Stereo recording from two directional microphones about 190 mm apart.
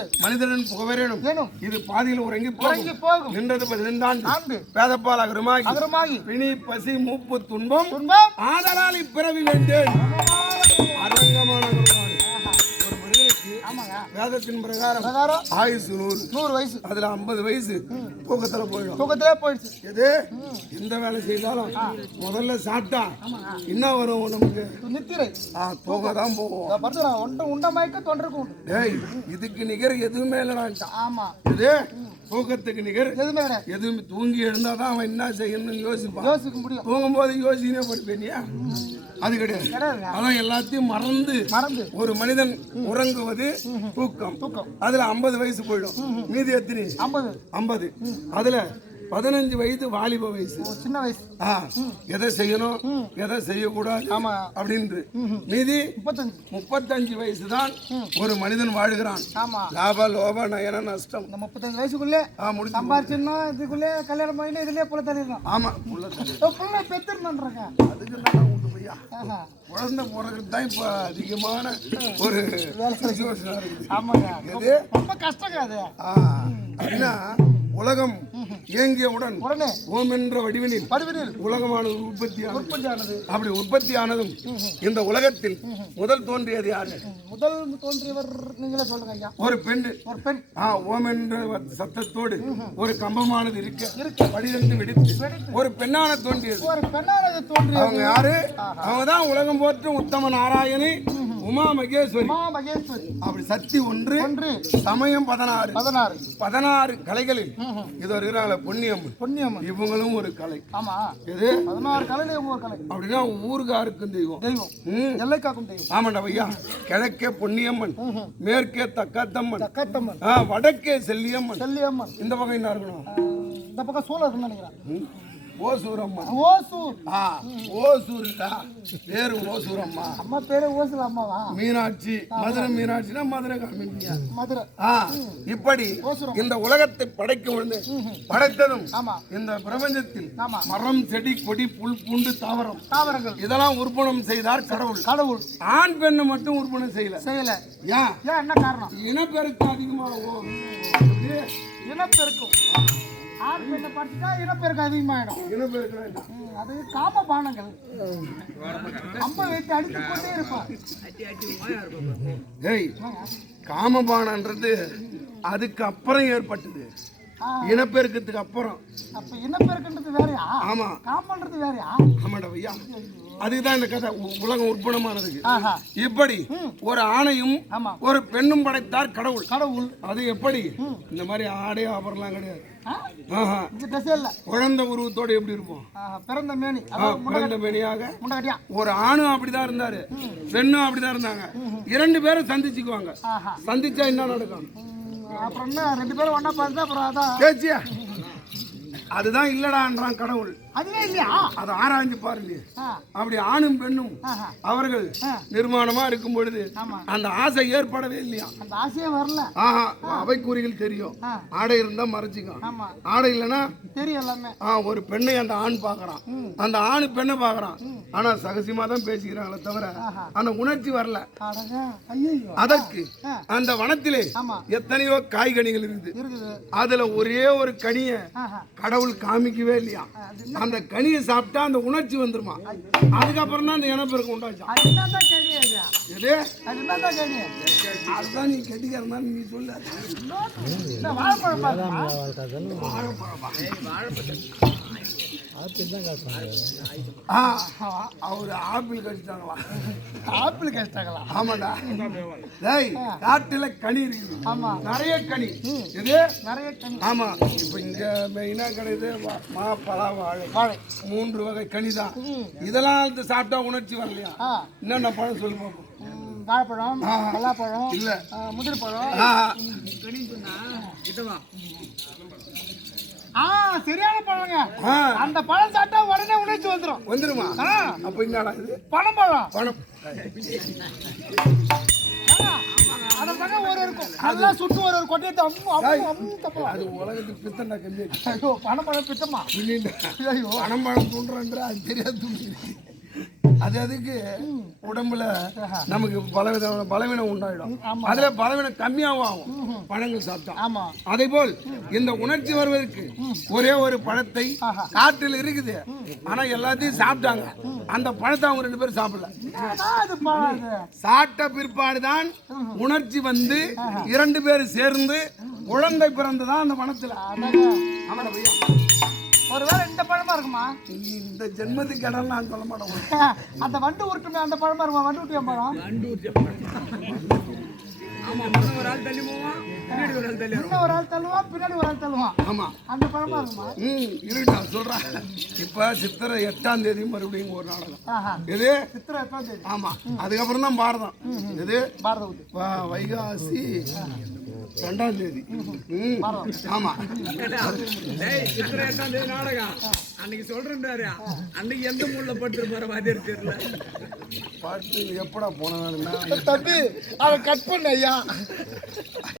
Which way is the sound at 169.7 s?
15° right (ahead or behind).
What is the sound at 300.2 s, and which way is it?
Speech, 15° left (ahead or behind).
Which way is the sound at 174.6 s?
5° left (ahead or behind).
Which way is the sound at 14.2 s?
15° right (ahead or behind).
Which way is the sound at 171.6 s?
10° right (ahead or behind).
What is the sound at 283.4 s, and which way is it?
Speech, 25° right (ahead or behind).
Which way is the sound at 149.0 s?
25° right (ahead or behind).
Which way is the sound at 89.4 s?
10° left (ahead or behind).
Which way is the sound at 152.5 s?
5° left (ahead or behind).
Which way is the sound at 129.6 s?
Centre (ahead or behind).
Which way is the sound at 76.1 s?
15° right (ahead or behind).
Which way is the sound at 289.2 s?
5° right (ahead or behind).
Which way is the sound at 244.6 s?
Centre (ahead or behind).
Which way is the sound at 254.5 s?
15° right (ahead or behind).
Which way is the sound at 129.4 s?
20° right (ahead or behind).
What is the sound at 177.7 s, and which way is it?
Speech, 15° left (ahead or behind).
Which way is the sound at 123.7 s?
10° left (ahead or behind).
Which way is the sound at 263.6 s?
15° right (ahead or behind).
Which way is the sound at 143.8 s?
5° right (ahead or behind).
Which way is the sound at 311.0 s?
10° right (ahead or behind).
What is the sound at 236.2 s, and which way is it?
Speech, 10° right (ahead or behind).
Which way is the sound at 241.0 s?
10° left (ahead or behind).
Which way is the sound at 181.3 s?
Centre (ahead or behind).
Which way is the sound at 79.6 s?
20° right (ahead or behind).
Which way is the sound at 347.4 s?
15° right (ahead or behind).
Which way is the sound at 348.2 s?
15° right (ahead or behind).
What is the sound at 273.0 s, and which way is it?
Speech, 10° right (ahead or behind).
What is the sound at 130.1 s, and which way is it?
A man's voice, 20° right (ahead or behind).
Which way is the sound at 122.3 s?
15° right (ahead or behind).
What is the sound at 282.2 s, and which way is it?
Music, 5° left (ahead or behind).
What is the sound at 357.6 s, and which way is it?
A man's voice, 20° right (ahead or behind).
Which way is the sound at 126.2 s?
10° left (ahead or behind).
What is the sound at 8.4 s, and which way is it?
Music, 10° right (ahead or behind).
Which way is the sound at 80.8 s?
Centre (ahead or behind).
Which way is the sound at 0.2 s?
Centre (ahead or behind).